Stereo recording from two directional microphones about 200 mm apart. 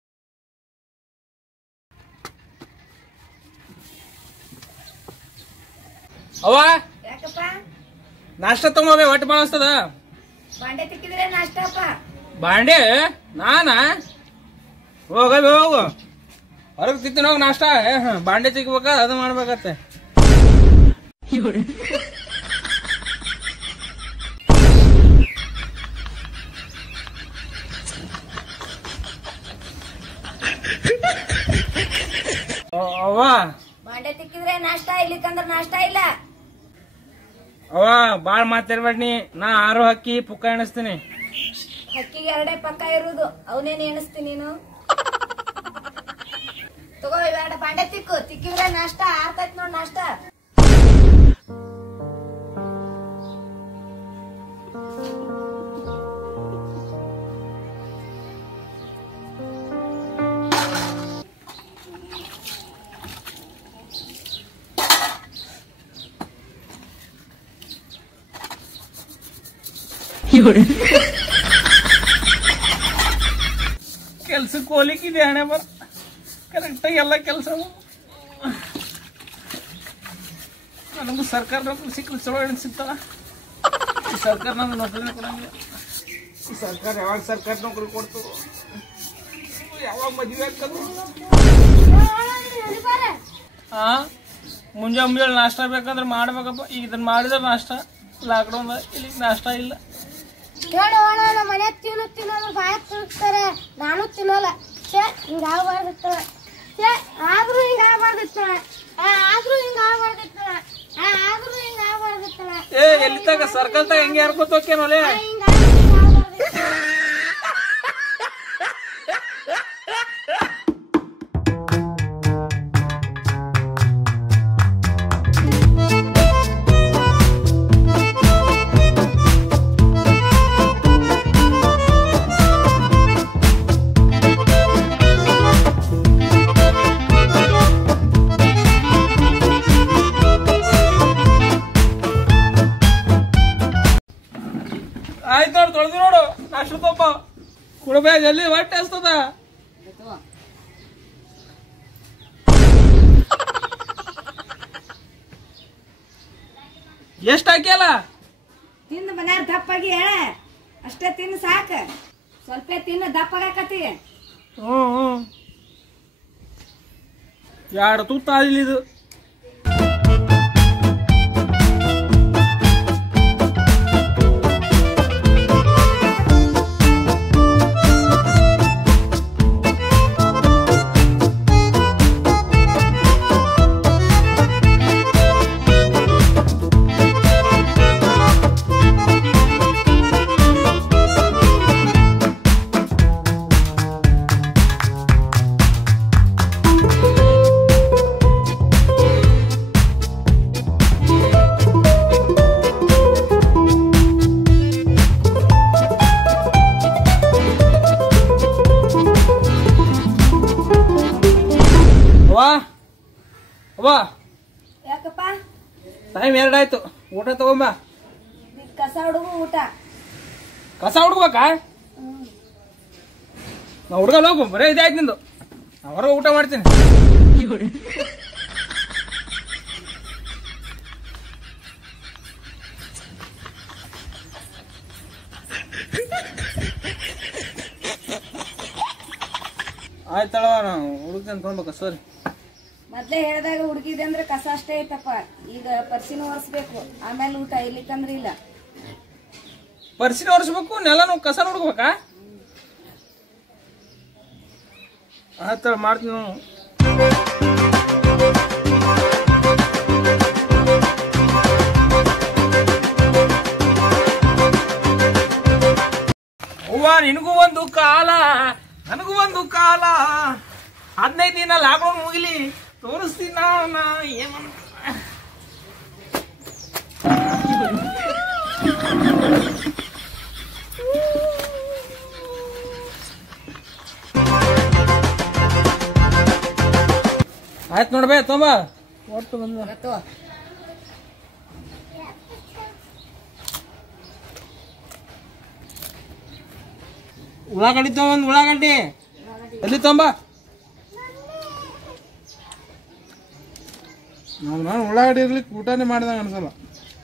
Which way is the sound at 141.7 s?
Centre (ahead or behind).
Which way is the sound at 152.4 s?
Centre (ahead or behind).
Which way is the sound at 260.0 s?
Centre (ahead or behind).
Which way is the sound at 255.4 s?
Centre (ahead or behind).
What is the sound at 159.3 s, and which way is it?
A woman's voice, 30° right (ahead or behind).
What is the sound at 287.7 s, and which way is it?
Speech, centre (ahead or behind).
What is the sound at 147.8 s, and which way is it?
A woman's voice, 5° left (ahead or behind).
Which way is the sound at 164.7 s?
5° left (ahead or behind).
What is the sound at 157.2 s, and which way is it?
A woman's voice, centre (ahead or behind).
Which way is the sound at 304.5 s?
Centre (ahead or behind).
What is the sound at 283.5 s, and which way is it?
Music, centre (ahead or behind).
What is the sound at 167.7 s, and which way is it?
Speech, centre (ahead or behind).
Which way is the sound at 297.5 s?
5° right (ahead or behind).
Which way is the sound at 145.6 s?
5° left (ahead or behind).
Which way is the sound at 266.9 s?
Centre (ahead or behind).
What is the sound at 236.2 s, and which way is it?
Snicker, centre (ahead or behind).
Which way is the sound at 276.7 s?
10° left (ahead or behind).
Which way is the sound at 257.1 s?
Centre (ahead or behind).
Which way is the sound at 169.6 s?
Centre (ahead or behind).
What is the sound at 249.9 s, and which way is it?
A man's voice, centre (ahead or behind).